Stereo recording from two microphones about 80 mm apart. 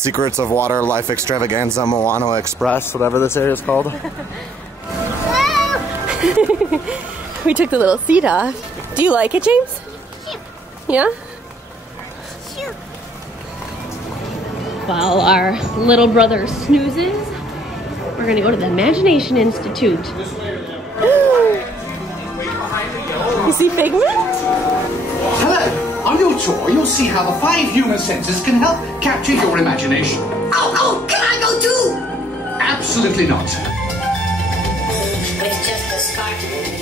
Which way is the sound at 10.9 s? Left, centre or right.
Centre.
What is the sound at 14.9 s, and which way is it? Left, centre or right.
Speech, centre.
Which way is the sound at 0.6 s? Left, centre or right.
Right.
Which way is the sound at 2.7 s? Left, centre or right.
Left.